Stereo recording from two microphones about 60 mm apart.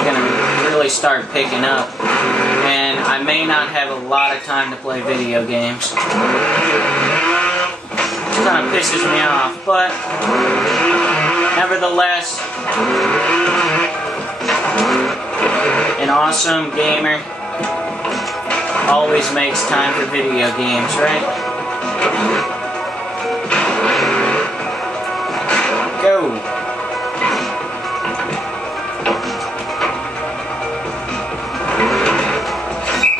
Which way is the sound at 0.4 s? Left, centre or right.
Centre.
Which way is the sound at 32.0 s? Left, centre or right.
Centre.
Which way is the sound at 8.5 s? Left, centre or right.
Centre.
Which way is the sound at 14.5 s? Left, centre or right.
Centre.